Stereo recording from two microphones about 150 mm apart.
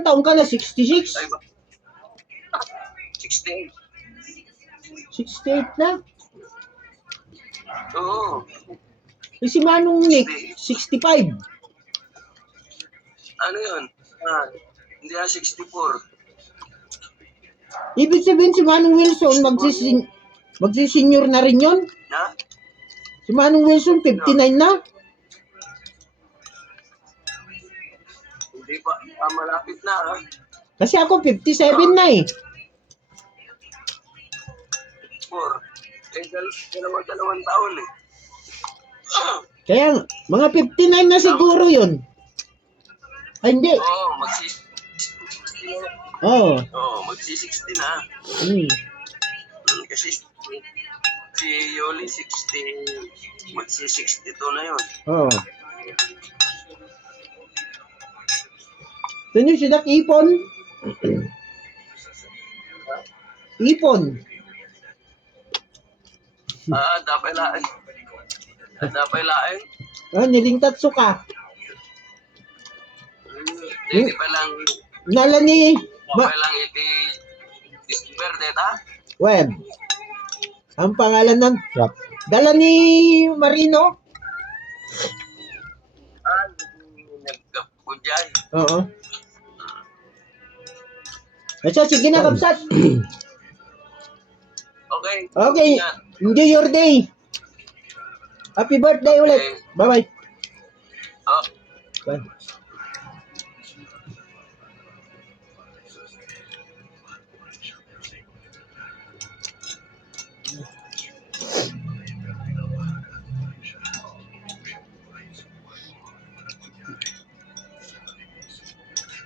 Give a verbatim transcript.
taon ka na? sixty-six? sixty-eight. sixty-eight na? Oo. Eh, si Manong Nick, sixty-five. Ano yun? Ah, hindi na sixty-four. Ibig sabihin si Manong Wilson, magsisin magsisenior na rin yun? Ha? Si Manong Wilson, fifty-nine na? Hindi pa, ah, malapit na ha? Kasi ako, fifty-seven na eh. Four. Eh, dalawang dalawang taon eh. Kaya, mga fifty-nine na siguro yun. Ay, hindi. Oo, oh, magsi-sixty na. Oo. Oo, magsi-sixty na. Hmm. Kasi si Yoli, sixty, magsi-sixty-two na yun. Oo. Ito nyo si Dak Ipon. Ipon. Ah, dapat lain. Dapat lain. Ah, nilingtatso ka. Hindi pa lang. Nala ni. Pa lang iti December deta. Web. Ang pangalan ng trap. Dala ni Marino. Ah, nagkapujay. Oo. Asa sige na kapsat. Okay. Okay. Enjoy your day. Happy birthday ulit. Okay. Bye-bye. Oh. Bye.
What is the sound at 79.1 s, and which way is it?
Speech, 35° left (ahead or behind).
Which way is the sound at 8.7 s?
15° left (ahead or behind).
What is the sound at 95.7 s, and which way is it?
Speech, 5° left (ahead or behind).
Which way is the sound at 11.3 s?
25° left (ahead or behind).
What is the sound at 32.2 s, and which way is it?
Speech, 20° left (ahead or behind).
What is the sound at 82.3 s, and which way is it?
Speech, 35° left (ahead or behind).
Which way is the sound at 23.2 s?
35° left (ahead or behind).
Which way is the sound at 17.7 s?
35° left (ahead or behind).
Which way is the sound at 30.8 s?
35° left (ahead or behind).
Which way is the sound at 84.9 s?
25° left (ahead or behind).